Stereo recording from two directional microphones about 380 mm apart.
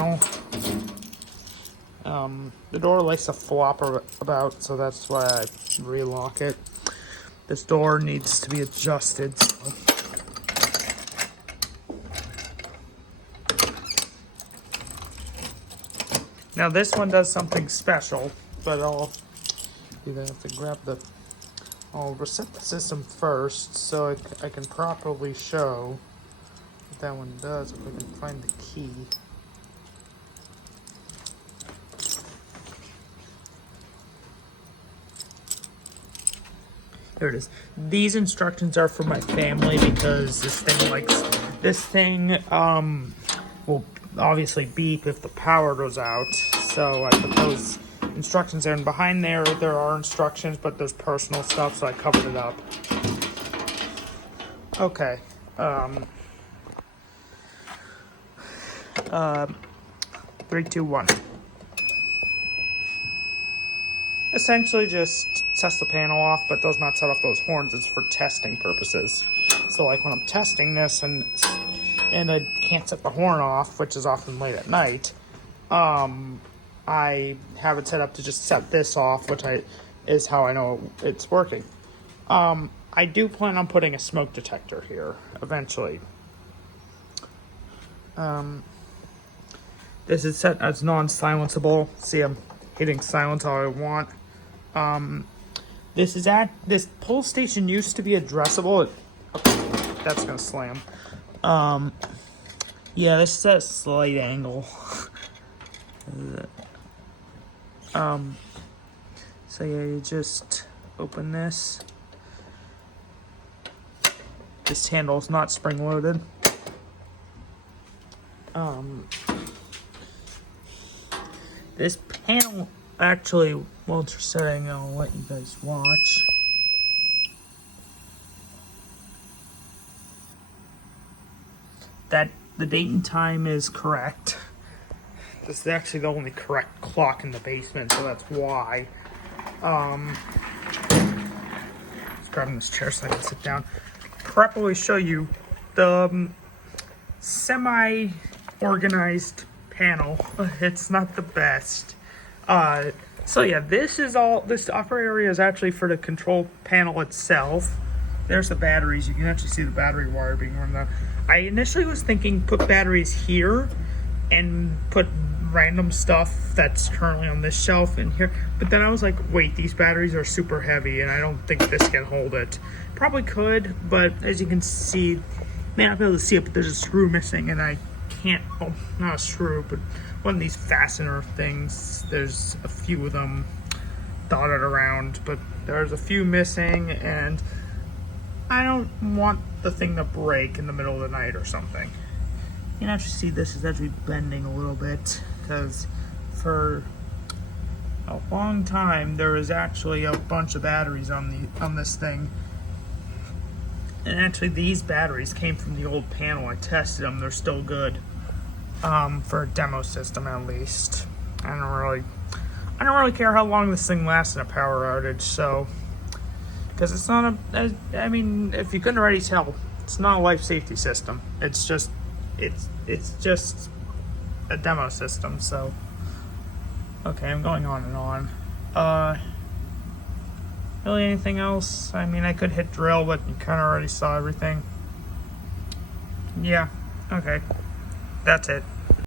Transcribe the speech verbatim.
Um, the door likes to flop about, so that's why I relock it. This door needs to be adjusted. So. Now this one does something special, but I'll either have to grab the... I'll reset the system first so it, I can properly show what that one does, if I can find the key. There it is. These instructions are for my family because this thing likes, this thing um, will obviously beep if the power goes out. So I put those instructions there, and behind there, there are instructions, but there's personal stuff, so I covered it up. Okay. Um, uh, three, two, one. Essentially just test the panel off, but those not set off those horns is for testing purposes. So like when I'm testing this and and I can't set the horn off, which is often late at night, um, I have it set up to just set this off, which I is how I know it's working. Um, I do plan on putting a smoke detector here eventually. Um, this is set as non-silenceable. See, I'm hitting silence all I want. Um, this is at, this pull station used to be addressable. It, okay, that's gonna slam. Um, yeah, this is at a slight angle. um, so yeah, you just open this. This handle is not spring loaded. Um, this panel actually, while it's setting, I'll let you guys watch. That the date and time is correct. This is actually the only correct clock in the basement, so that's why. Um, just grabbing this chair so I can sit down. Properly show you the um, semi-organized panel. It's not the best. Uh, so yeah, this is all, this upper area is actually for the control panel itself. There's the batteries. You can actually see the battery wire being run down. I initially was thinking put batteries here and put random stuff that's currently on this shelf in here. But then I was like, wait, these batteries are super heavy and I don't think this can hold it. Probably could, but as you can see, may not be able to see it, but there's a screw missing and I can't, oh, not a screw, but one of these fastener things. There's a few of them dotted around, but there's a few missing, and I don't want the thing to break in the middle of the night or something. You can actually see this is actually bending a little bit, because for a long time there was actually a bunch of batteries on the on this thing. And actually these batteries came from the old panel. I tested them, they're still good. Um, for a demo system at least. I don't really, I don't really care how long this thing lasts in a power outage, so, because it's not a, I mean, if you couldn't already tell, it's not a life safety system. It's just, it's, it's just a demo system, so, okay, I'm going on and on. Uh, really anything else? I mean, I could hit drill, but you kind of already saw everything. Yeah, okay. That's it.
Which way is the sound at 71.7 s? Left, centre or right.
Centre.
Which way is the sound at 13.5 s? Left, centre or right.
Centre.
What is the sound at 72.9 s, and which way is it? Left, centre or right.
Speech, centre.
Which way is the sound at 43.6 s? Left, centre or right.
Centre.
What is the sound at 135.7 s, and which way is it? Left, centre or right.
Speech, centre.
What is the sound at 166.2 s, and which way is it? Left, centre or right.
Speech, left.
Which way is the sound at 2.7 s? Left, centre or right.
Centre.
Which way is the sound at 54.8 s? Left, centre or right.
Centre.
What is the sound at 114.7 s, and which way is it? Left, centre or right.
Speech, centre.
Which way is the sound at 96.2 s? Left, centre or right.
Centre.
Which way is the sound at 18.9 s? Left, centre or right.
Right.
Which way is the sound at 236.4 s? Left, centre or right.
Centre.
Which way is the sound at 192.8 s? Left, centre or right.
Centre.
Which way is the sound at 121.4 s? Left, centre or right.
Centre.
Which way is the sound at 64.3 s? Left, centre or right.
Centre.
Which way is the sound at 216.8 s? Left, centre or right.
Centre.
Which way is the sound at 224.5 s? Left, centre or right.
Centre.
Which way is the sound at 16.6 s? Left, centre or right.
Centre.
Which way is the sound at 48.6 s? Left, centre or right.
Centre.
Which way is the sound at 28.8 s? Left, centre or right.
Right.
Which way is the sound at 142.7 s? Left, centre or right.
Centre.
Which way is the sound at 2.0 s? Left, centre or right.
Centre.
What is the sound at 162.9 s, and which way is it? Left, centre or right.
Speech, left.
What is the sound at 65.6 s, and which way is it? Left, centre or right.
Speech, centre.